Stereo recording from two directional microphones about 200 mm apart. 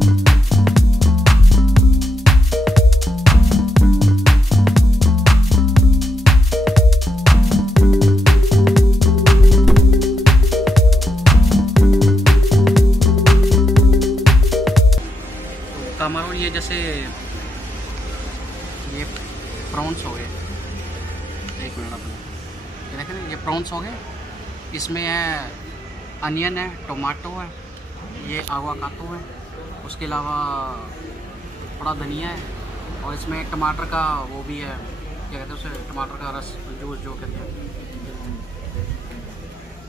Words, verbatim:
कमर ये जैसे ये प्रॉन्स हो गए, एक मिनट अपने ये देखें, ये प्रॉन्स हो गए, इसमें है अनियन है, टोमेटो है, ये आवाकातो है, उसके अलावा थोड़ा धनिया है, और इसमें टमाटर का वो भी है, क्या कहते हैं उसे, टमाटर का रस, जूस जो कहते हैं।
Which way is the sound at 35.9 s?
5° left (ahead or behind).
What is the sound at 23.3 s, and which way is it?
Speech, 20° left (ahead or behind).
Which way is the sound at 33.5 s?
5° left (ahead or behind).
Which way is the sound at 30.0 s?
5° left (ahead or behind).